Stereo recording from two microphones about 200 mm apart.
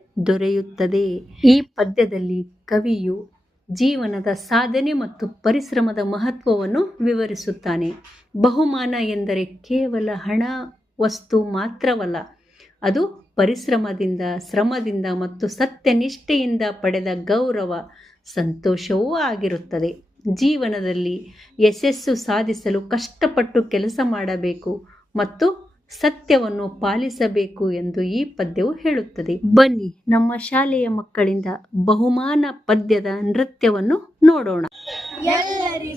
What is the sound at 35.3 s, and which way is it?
A child's voice, 20° right (ahead or behind).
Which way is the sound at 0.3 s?
Centre (ahead or behind).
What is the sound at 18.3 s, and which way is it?
A woman's voice, centre (ahead or behind).